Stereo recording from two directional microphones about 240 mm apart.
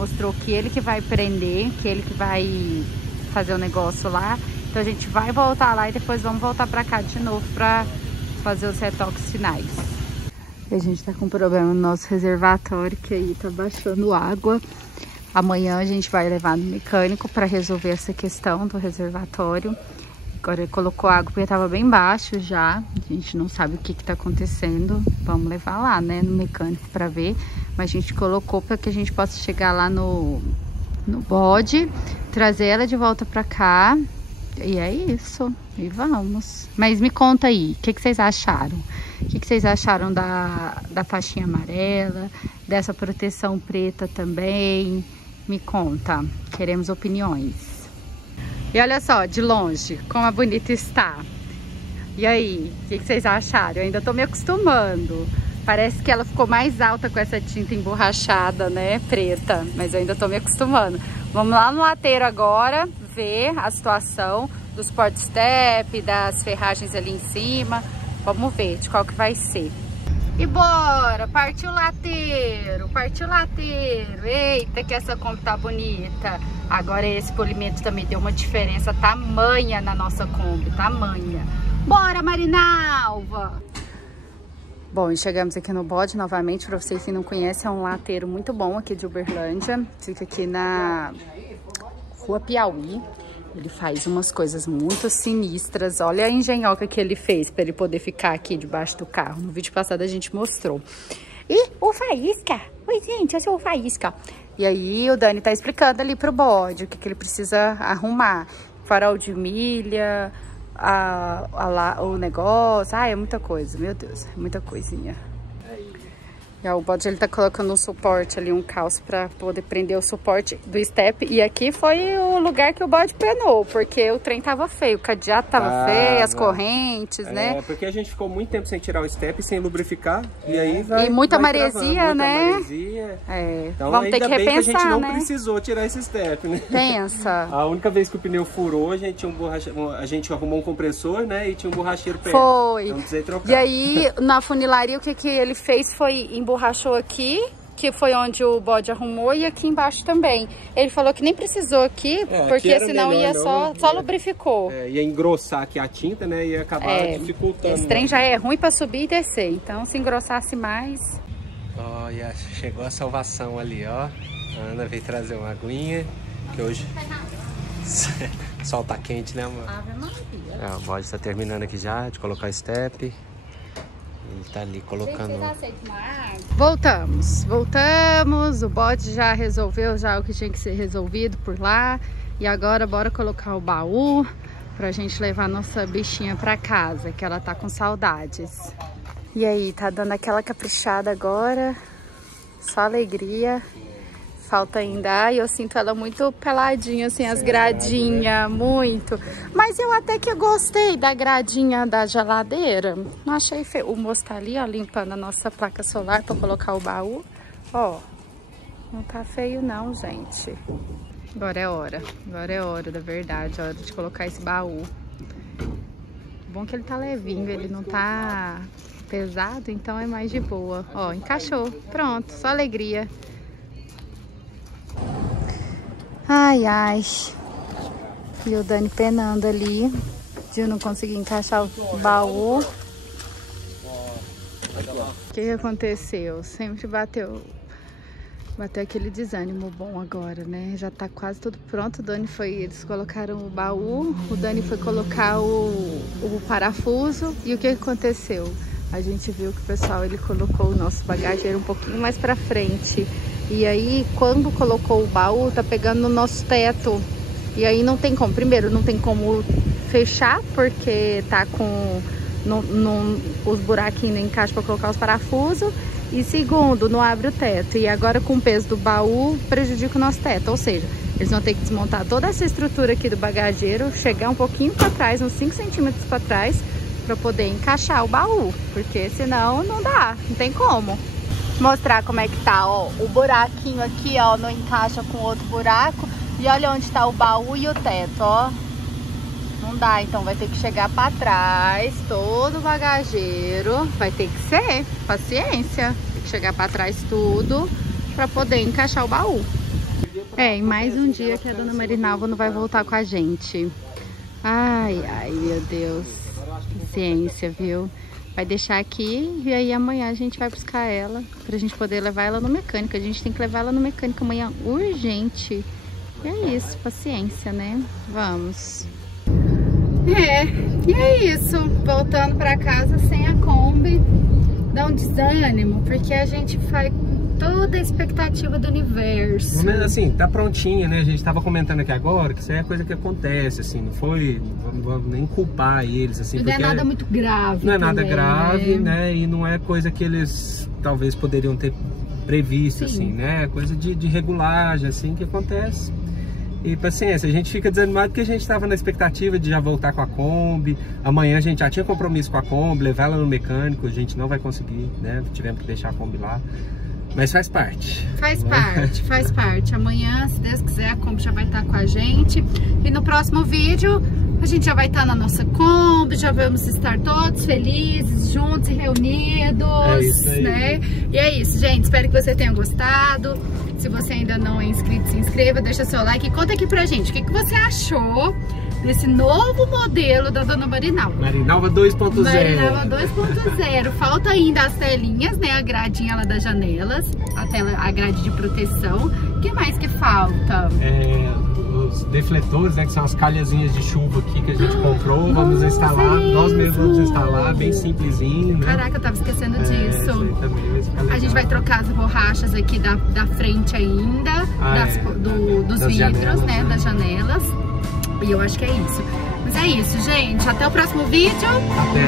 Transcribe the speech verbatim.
Mostrou que ele que vai prender, que ele que vai fazer o negócio lá. Então a gente vai voltar lá e depois vamos voltar pra cá de novo pra fazer os retoques finais. A gente tá com problema no nosso reservatório, que aí tá baixando água. Amanhã a gente vai levar no mecânico pra resolver essa questão do reservatório. Agora ele colocou água porque tava bem baixo já. A gente não sabe o que que tá acontecendo. Vamos levar lá, né, no mecânico pra ver. Mas a gente colocou para que a gente possa chegar lá no, no bode, trazer ela de volta pra cá. E é isso. E vamos. Mas me conta aí, o que que vocês acharam? O que que vocês acharam da, da faixinha amarela? Dessa proteção preta também? Me conta. Queremos opiniões. E olha só, de longe, como a bonita está. E aí, o que que vocês acharam? Eu ainda tô me acostumando. Parece que ela ficou mais alta com essa tinta emborrachada, né, preta. Mas eu ainda tô me acostumando. Vamos lá no lateiro agora, ver a situação dos porta-step, das ferragens ali em cima. Vamos ver de qual que vai ser. E bora, partiu o lateiro, partiu o lateiro. Eita, que essa Kombi tá bonita. Agora esse polimento também deu uma diferença tamanha na nossa Kombi, tamanha. Bora, Marinalva! Bom, chegamos aqui no bode novamente. Para vocês que não conhecem, é um lateiro muito bom aqui de Uberlândia. Fica aqui na Rua Piauí. Ele faz umas coisas muito sinistras. Olha a engenhoca que ele fez para ele poder ficar aqui debaixo do carro. No vídeo passado a gente mostrou. Ih, o Faísca! Oi, gente, esse é o Faísca. E aí o Dani tá explicando ali pro bode o que, que ele precisa arrumar. Farol de milha... A, a, o negócio, ah, é muita coisa, meu Deus, é muita coisinha. E ó, o bode ele tá colocando um suporte ali, um calço pra poder prender o suporte do step. E aqui foi o lugar que o bode penou, porque o trem tava feio, o cadeado tava ah, feio, as correntes, é, né? É, porque a gente ficou muito tempo sem tirar o step, sem lubrificar, e aí vai. E muita vai maresia, travando, né? Muita maresia. É. Então, vamos ter que repensar, que a gente não né? precisou tirar esse step, né? Pensa. A única vez que o pneu furou, a gente, tinha um borracha... a gente arrumou um compressor, né? E tinha um borracheiro perto. Foi. Então precisei trocar. E aí, na funilaria, o que, que ele fez foi emborrachou aqui, que foi onde o bode arrumou, e aqui embaixo também. Ele falou que nem precisou aqui, é, porque aqui senão ia não, só, só lubrificou. É, ia engrossar aqui a tinta, né? Ia acabar é, dificultando. Esse trem já é ruim para subir e descer, então se engrossasse mais... Olha, chegou a salvação ali, ó. A Ana veio trazer uma aguinha, que hoje... o sol tá quente, né, amor? Ave Maria. É, o bode tá terminando aqui já de colocar o step. Ele tá ali colocando... Voltamos, voltamos. O bode já resolveu já o que tinha que ser resolvido por lá. E agora bora colocar o baú pra gente levar nossa bichinha pra casa, que ela tá com saudades. E aí, tá dando aquela caprichada agora. Só alegria. Falta ainda, e eu sinto ela muito peladinha, assim, as gradinhas, muito. Mas eu até que gostei da gradinha da geladeira. Não achei feio. O moço tá ali, ó, limpando a nossa placa solar pra colocar o baú. Ó, Não tá feio não, gente. Agora é hora. Agora é hora, da verdade. É hora de colocar esse baú. Bom que ele tá levinho, ele não tá pesado, então é mais de boa. Ó, encaixou. Pronto, só alegria. Ai, ai. E o Dani penando ali. De eu não conseguir encaixar o baú. O que que aconteceu? Sempre bateu... Bateu aquele desânimo bom agora, né? Já tá quase tudo pronto. O Dani foi... Eles colocaram o baú. O Dani foi colocar o, o parafuso. E o que aconteceu? A gente viu que o pessoal, ele colocou o nosso bagageiro um pouquinho mais pra frente. E aí, quando colocou o baú, tá pegando no nosso teto. E aí não tem como. Primeiro, não tem como fechar, porque tá com... No, no, os buraquinhos no encaixe pra colocar os parafusos. E segundo, não abre o teto. E agora com o peso do baú prejudica o nosso teto. Ou seja, eles vão ter que desmontar toda essa estrutura aqui do bagageiro, chegar um pouquinho para trás, uns cinco centímetros para trás, para poder encaixar o baú. Porque senão não dá, não tem como. Mostrar como é que tá, ó. O buraquinho aqui, ó, não encaixa com outro buraco. E olha onde tá o baú e o teto, ó. Não dá, então vai ter que chegar para trás todo o bagageiro. Vai ter que ser, paciência. Tem que chegar para trás tudo para poder encaixar o baú. É, e mais um dia que a dona Marinalva não vai voltar com a gente. Ai, ai, meu Deus. Paciência, viu? Vai deixar aqui e aí amanhã a gente vai buscar ela pra gente poder levar ela no mecânico. A gente tem que levar ela no mecânico amanhã urgente. E é isso, paciência, né? Vamos. É, e é isso, voltando pra casa sem a Kombi, dá um desânimo, porque a gente faz toda a expectativa do universo. Mas assim, tá prontinha, né? A gente tava comentando aqui agora que isso é coisa que acontece, assim, não foi, não vamos nem culpar eles, assim. Não porque é nada muito grave. Não é nada também, grave, né? né? E não é coisa que eles talvez poderiam ter previsto, Sim. assim, né? Coisa de, de regulagem, assim, que acontece. E paciência, a gente fica desanimado porque a gente estava na expectativa de já voltar com a Kombi. Amanhã a gente já tinha compromisso com a Kombi, levar ela no mecânico, a gente não vai conseguir, né? Tivemos que deixar a Kombi lá. Mas faz parte. Faz parte, faz parte. Amanhã, se Deus quiser, a Kombi já vai estar com a gente. E no próximo vídeo, a gente já vai estar na nossa Kombi, já vamos estar todos felizes, juntos e reunidos, é isso aí. né? E é isso, gente. Espero que você tenha gostado. Se você ainda não é inscrito, se inscreva, deixa seu like e conta aqui pra gente o que, que você achou desse novo modelo da dona Marinalva. Marinalva dois ponto zero. Marinalva dois ponto zero. Falta ainda as telinhas, né? A gradinha lá das janelas, a, tela, a grade de proteção. O que mais que falta? É, os defletores, né? Que são as calhazinhas de chuva aqui que a gente comprou. Vamos Nossa, instalar, é nós mesmos vamos instalar, bem simplesinho, né? Caraca, eu tava esquecendo é, disso. Também, a gente vai trocar as borrachas aqui da, da frente ainda, ah, das, é, do, dos das vidros, janelas, né? Das janelas. E eu acho que é isso. Mas é isso, gente. Até o próximo vídeo. Até.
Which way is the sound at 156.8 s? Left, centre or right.
Centre.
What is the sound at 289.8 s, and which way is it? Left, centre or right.
Speech, centre.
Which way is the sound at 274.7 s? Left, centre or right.
Centre.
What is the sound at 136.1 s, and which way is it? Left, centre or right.
Speech, centre.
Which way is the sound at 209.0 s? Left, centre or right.
Centre.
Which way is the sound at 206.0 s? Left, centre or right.
Centre.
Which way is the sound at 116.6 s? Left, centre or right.
Centre.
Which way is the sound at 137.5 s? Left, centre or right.
Centre.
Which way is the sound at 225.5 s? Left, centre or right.
Centre.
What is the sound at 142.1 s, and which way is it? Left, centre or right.
Speech, centre.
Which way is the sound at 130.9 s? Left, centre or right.
Centre.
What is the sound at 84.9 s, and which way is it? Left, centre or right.
Speech, centre.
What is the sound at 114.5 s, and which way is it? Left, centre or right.
Speech, centre.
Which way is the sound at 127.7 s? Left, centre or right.
Centre.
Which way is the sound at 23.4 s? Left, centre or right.
Centre.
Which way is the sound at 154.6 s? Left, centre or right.
Centre.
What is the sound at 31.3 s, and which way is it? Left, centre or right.
Speech, centre.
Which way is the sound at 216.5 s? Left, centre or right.
Centre.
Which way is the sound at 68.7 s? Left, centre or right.
Centre.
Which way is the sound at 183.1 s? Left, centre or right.
Centre.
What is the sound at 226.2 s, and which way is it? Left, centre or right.
Speech, centre.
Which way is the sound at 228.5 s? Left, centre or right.
Centre.